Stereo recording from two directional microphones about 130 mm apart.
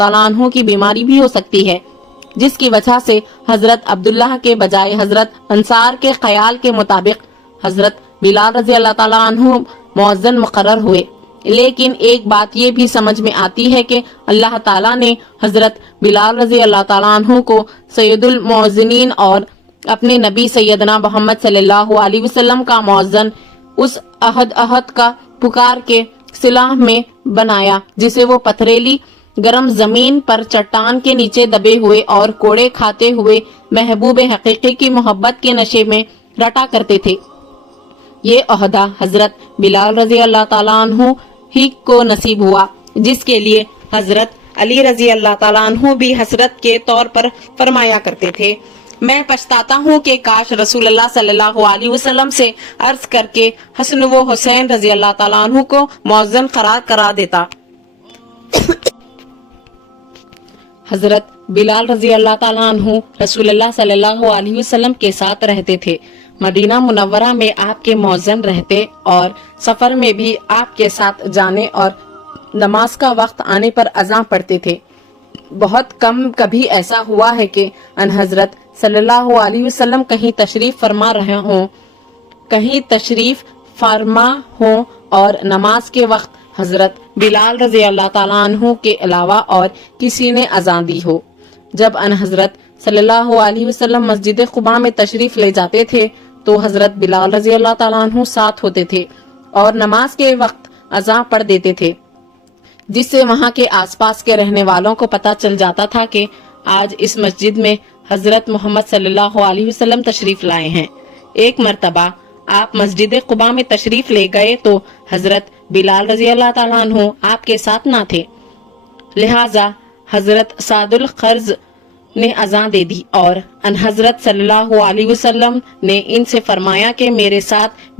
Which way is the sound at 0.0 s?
35° left (ahead or behind).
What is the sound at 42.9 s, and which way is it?
A woman's voice, 40° left (ahead or behind).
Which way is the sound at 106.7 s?
55° left (ahead or behind).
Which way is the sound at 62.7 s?
40° left (ahead or behind).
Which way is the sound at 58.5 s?
25° left (ahead or behind).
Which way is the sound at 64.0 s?
50° left (ahead or behind).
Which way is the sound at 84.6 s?
20° left (ahead or behind).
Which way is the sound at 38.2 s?
45° left (ahead or behind).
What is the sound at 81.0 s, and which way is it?
A woman's voice, 50° left (ahead or behind).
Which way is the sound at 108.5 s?
40° left (ahead or behind).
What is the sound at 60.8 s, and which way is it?
A woman's voice, 40° left (ahead or behind).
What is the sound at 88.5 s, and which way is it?
Speech, 25° left (ahead or behind).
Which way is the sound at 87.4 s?
85° left.